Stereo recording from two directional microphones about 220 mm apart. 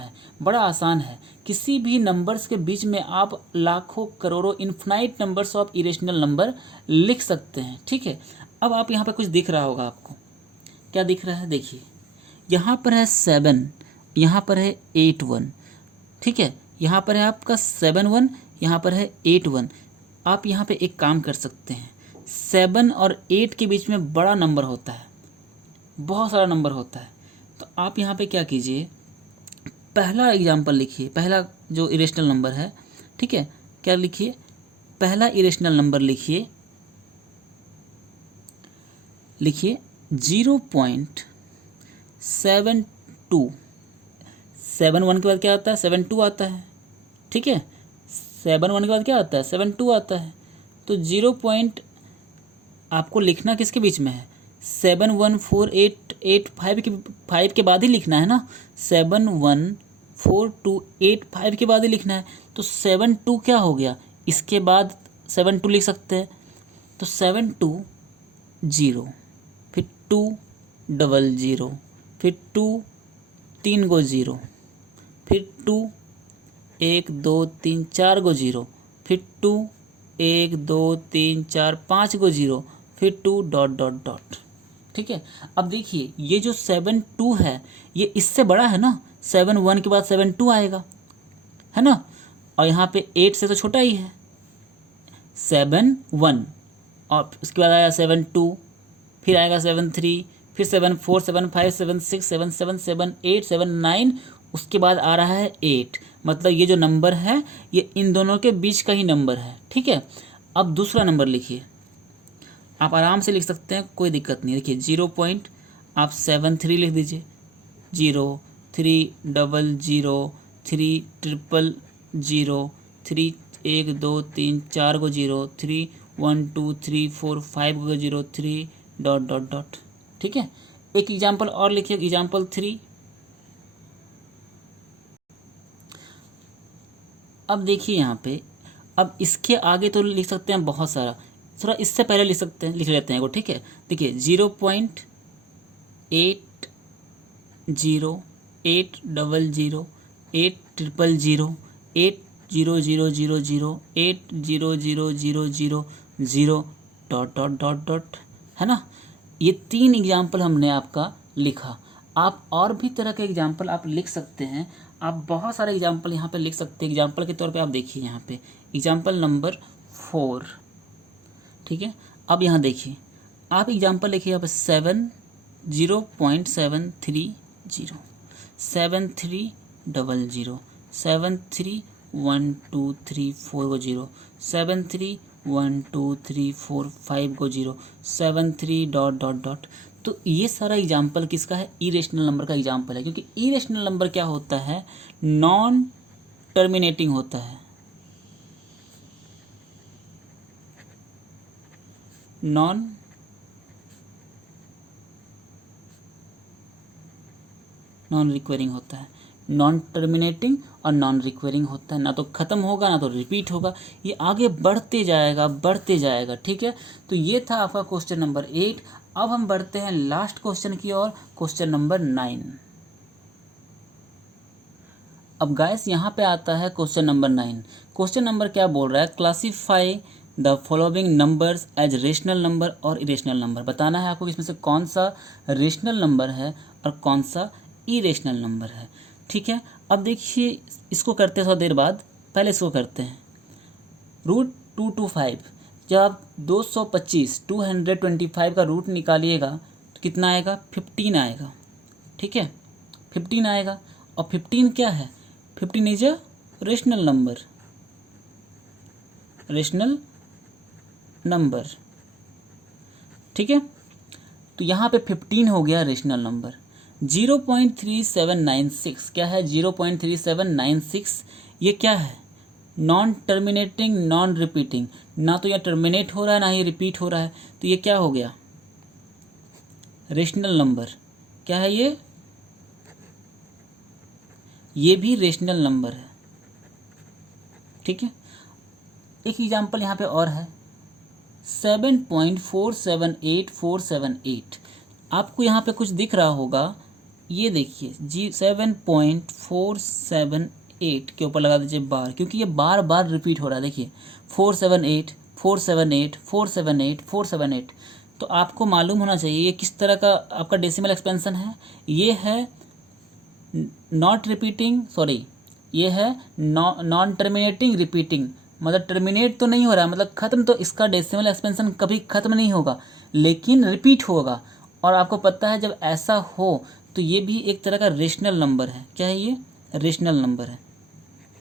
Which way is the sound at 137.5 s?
25° right (ahead or behind).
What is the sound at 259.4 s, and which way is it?
Speech, 30° right (ahead or behind).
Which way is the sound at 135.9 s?
20° right (ahead or behind).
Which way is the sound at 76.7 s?
35° right (ahead or behind).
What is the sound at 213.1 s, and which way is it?
Speech, 25° right (ahead or behind).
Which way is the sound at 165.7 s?
15° right (ahead or behind).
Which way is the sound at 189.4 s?
30° right (ahead or behind).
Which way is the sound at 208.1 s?
30° right (ahead or behind).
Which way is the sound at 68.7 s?
45° right (ahead or behind).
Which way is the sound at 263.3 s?
30° right (ahead or behind).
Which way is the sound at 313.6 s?
30° right (ahead or behind).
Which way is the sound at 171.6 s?
25° right (ahead or behind).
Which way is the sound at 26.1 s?
25° right (ahead or behind).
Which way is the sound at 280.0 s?
25° right (ahead or behind).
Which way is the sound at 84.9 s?
20° right (ahead or behind).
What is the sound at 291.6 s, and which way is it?
Speech, 20° right (ahead or behind).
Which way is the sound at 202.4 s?
30° right (ahead or behind).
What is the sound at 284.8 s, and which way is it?
Speech, 25° right (ahead or behind).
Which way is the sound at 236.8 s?
30° right (ahead or behind).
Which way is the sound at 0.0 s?
20° right (ahead or behind).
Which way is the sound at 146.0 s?
35° right (ahead or behind).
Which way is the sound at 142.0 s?
30° right (ahead or behind).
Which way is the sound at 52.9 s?
35° right (ahead or behind).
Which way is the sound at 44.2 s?
35° right (ahead or behind).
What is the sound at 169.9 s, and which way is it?
Speech, 10° right (ahead or behind).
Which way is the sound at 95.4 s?
30° right (ahead or behind).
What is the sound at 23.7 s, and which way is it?
Speech, 35° right (ahead or behind).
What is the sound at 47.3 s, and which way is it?
Speech, 30° right (ahead or behind).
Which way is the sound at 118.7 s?
35° right (ahead or behind).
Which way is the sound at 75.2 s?
40° right (ahead or behind).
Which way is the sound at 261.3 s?
30° right (ahead or behind).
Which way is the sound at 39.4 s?
40° right (ahead or behind).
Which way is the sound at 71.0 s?
40° right (ahead or behind).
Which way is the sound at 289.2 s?
15° right (ahead or behind).